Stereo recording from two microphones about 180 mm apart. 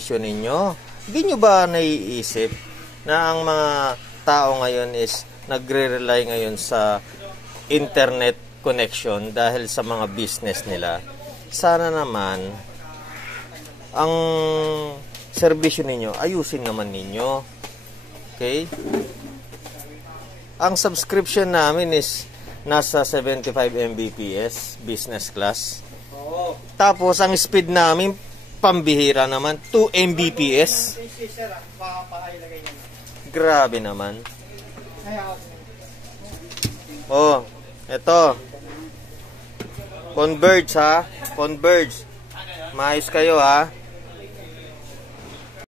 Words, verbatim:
ninyo. Hindi nyo ba naiisip na ang mga tao ngayon is nagre-rely ngayon sa internet connection dahil sa mga business nila? Sana naman ang serbisyo ninyo, ayusin naman ninyo. Okay? Ang subscription namin is nasa seventy-five megabits per second business class. Tapos ang speed namin pambihira naman, two megabits per second. Grabe naman. Oh, ito. Converge ha. Converge. Maayos kayo ha.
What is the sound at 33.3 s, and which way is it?
Speech, 10° left (ahead or behind).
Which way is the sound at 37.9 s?
Centre (ahead or behind).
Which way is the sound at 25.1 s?
Centre (ahead or behind).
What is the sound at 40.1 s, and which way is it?
Speech, centre (ahead or behind).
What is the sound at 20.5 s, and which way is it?
A man's voice, centre (ahead or behind).